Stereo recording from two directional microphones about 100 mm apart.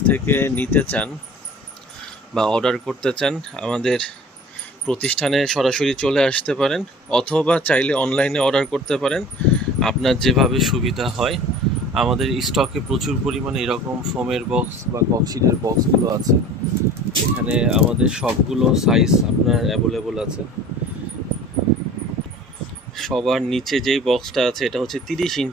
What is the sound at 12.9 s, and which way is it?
Speech, 5° right (ahead or behind).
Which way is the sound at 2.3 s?
5° left (ahead or behind).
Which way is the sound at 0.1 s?
20° left (ahead or behind).